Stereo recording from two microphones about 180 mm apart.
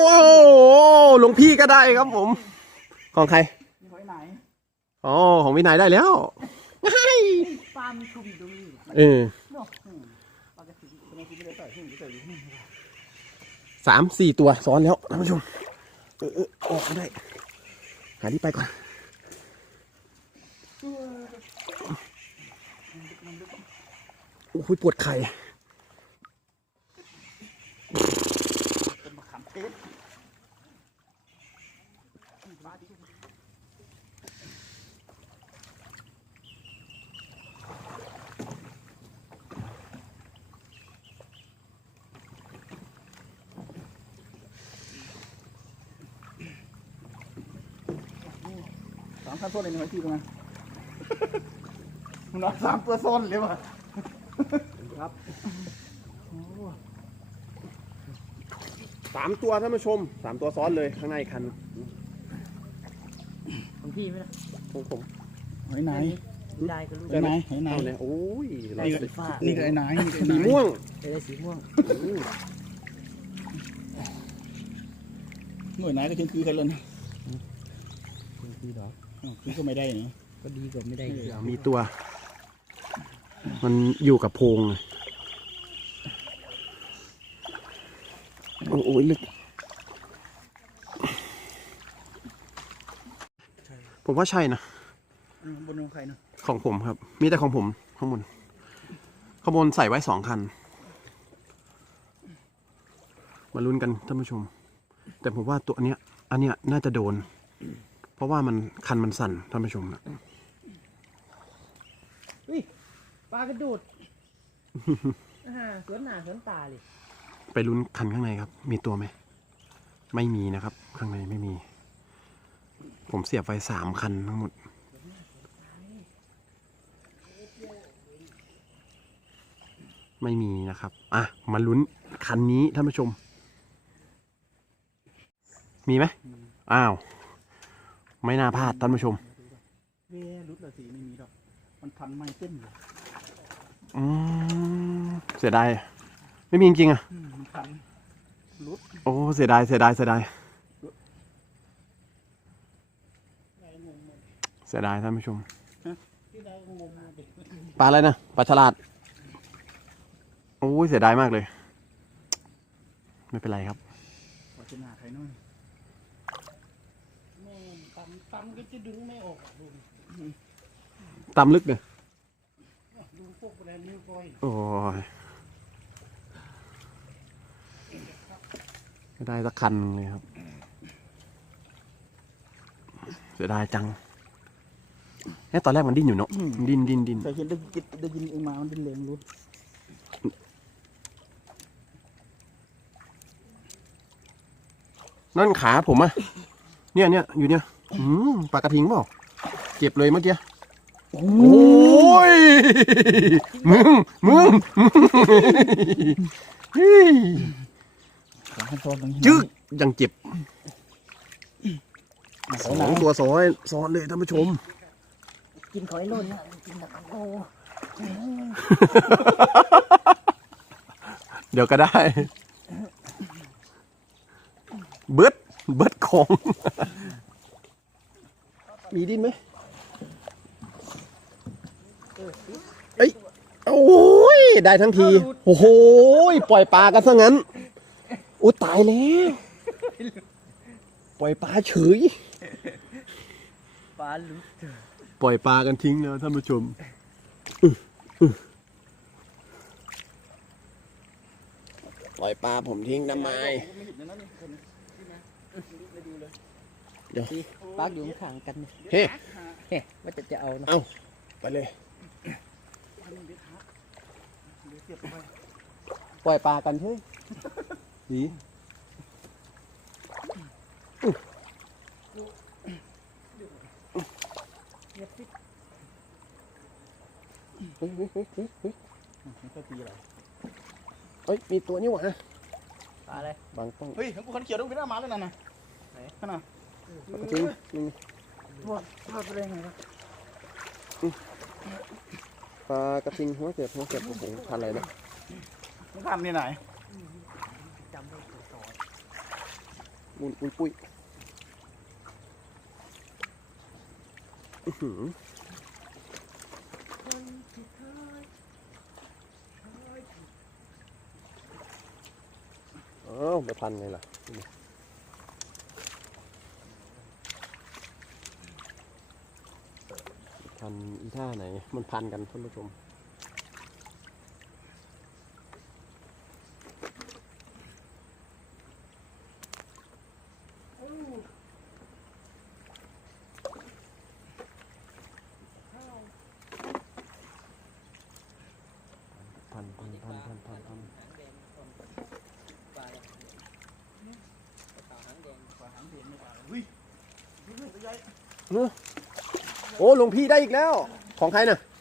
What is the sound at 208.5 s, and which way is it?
Rowboat, centre (ahead or behind).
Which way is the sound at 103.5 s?
15° right (ahead or behind).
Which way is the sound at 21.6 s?
30° left (ahead or behind).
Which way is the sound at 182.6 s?
15° left (ahead or behind).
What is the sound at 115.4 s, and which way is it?
Speech, 55° right (ahead or behind).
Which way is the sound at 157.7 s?
40° right (ahead or behind).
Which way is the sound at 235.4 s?
25° right (ahead or behind).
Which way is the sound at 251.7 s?
60° left (ahead or behind).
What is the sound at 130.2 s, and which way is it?
Speech, 5° right (ahead or behind).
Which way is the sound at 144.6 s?
5° right (ahead or behind).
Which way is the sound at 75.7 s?
55° left (ahead or behind).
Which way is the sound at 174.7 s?
10° right (ahead or behind).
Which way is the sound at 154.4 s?
5° right (ahead or behind).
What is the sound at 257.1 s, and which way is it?
Speech, 55° left (ahead or behind).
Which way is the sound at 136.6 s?
10° right (ahead or behind).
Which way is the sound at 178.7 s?
55° right (ahead or behind).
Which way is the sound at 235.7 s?
30° right (ahead or behind).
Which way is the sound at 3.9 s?
5° right (ahead or behind).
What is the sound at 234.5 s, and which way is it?
A woman's voice, 25° right (ahead or behind).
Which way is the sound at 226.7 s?
15° right (ahead or behind).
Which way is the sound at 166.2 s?
20° right (ahead or behind).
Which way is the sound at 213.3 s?
15° right (ahead or behind).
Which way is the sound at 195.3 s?
Centre (ahead or behind).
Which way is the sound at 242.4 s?
5° left (ahead or behind).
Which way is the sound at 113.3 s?
45° right (ahead or behind).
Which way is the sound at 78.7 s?
60° left (ahead or behind).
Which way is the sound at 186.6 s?
10° left (ahead or behind).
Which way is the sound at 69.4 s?
60° left (ahead or behind).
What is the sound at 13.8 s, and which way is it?
Speech, 30° right (ahead or behind).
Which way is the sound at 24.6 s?
25° right (ahead or behind).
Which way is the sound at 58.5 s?
25° left (ahead or behind).